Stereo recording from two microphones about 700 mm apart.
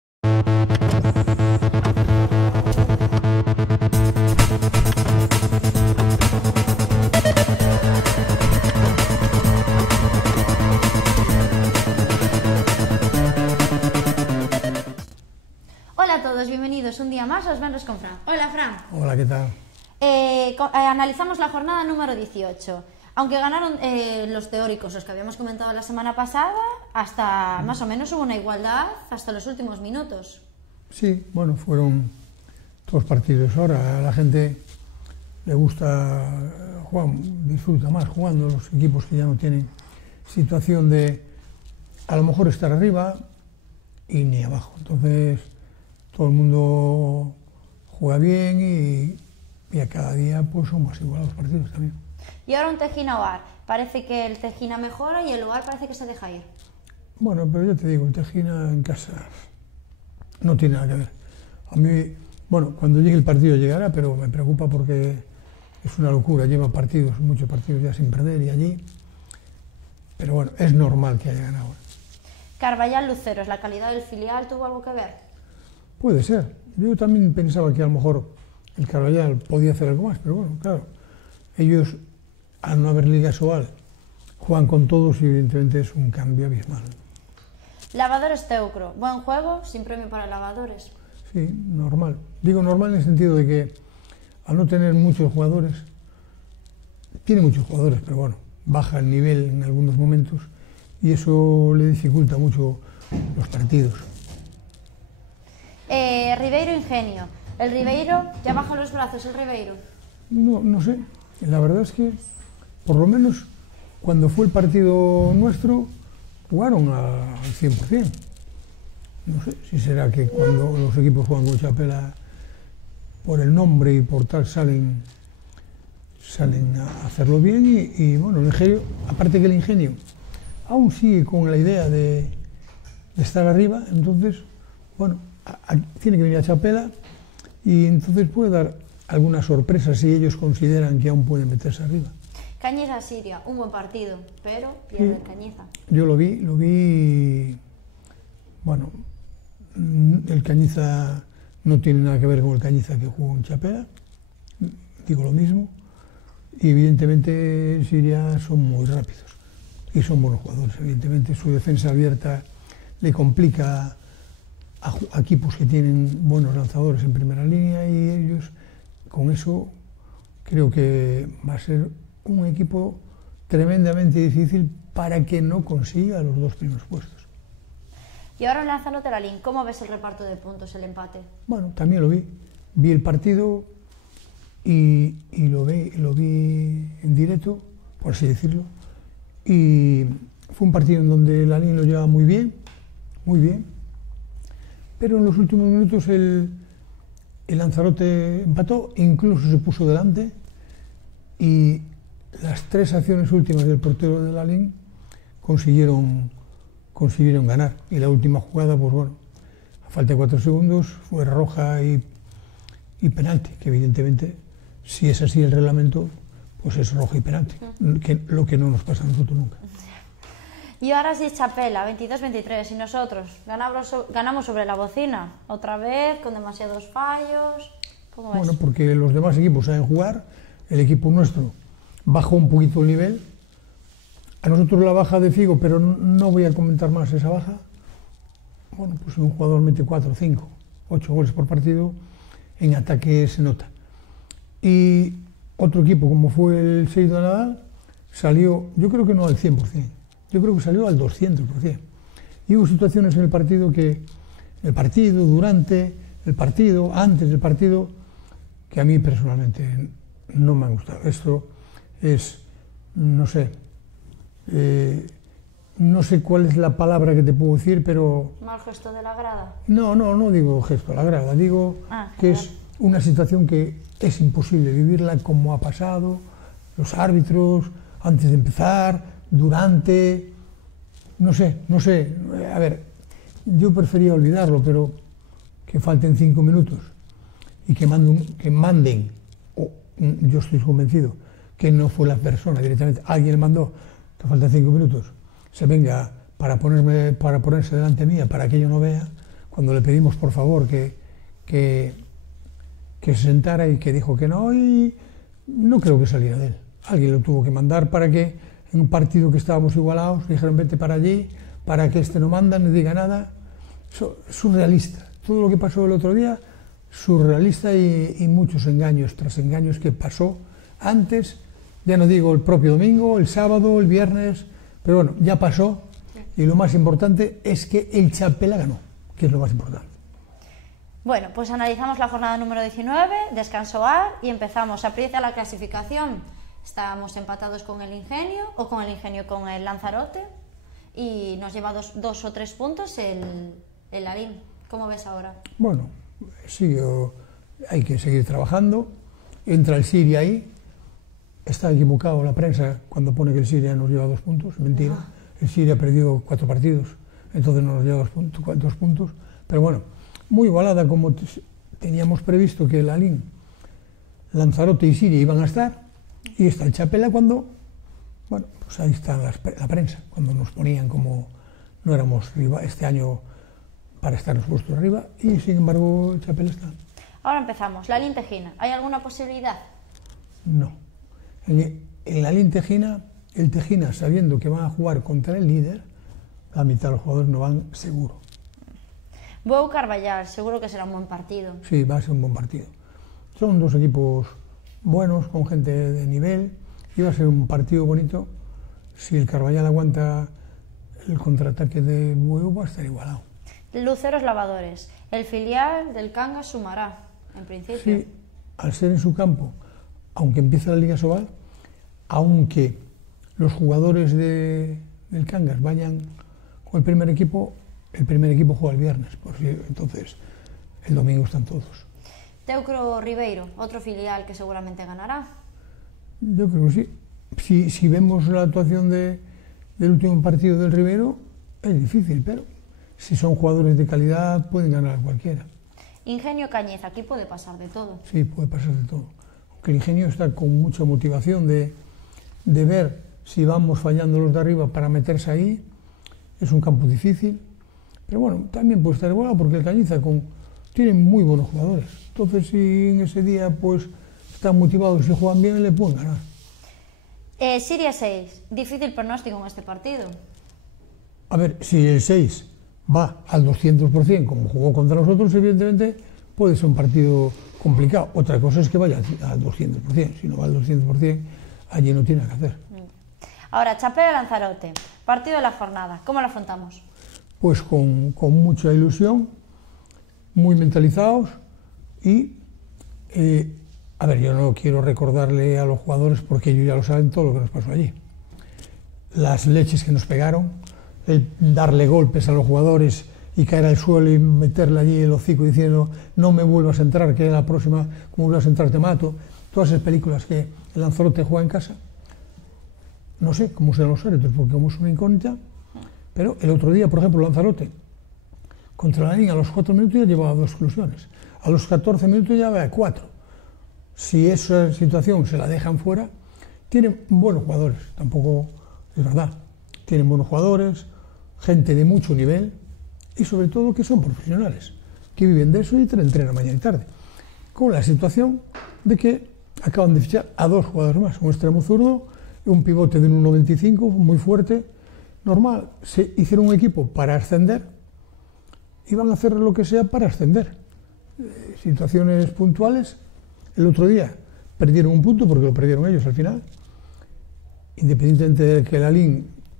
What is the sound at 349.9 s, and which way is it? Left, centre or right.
Speech, left.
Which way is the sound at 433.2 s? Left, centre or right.
Left.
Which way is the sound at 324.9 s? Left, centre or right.
Left.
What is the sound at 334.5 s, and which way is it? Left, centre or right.
A woman's voice, right.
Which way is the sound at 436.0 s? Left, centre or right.
Right.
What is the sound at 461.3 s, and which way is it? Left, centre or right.
Speech, left.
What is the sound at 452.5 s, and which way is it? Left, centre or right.
A man's voice, left.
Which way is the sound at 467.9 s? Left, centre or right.
Left.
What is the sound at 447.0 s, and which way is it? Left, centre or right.
A man's voice, left.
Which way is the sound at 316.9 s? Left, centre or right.
Left.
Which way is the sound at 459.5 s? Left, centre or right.
Right.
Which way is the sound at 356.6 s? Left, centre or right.
Left.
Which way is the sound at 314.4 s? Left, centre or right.
Left.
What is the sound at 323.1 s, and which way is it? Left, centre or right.
Speech, left.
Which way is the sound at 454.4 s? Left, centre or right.
Left.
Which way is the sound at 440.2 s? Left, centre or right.
Left.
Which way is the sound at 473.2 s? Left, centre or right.
Right.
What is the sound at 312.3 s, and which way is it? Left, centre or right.
Speech, left.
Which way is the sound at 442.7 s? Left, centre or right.
Left.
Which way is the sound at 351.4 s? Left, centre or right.
Left.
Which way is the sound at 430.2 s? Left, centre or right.
Left.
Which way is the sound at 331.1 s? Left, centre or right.
Right.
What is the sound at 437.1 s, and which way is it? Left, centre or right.
A woman's voice, right.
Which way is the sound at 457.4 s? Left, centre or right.
Right.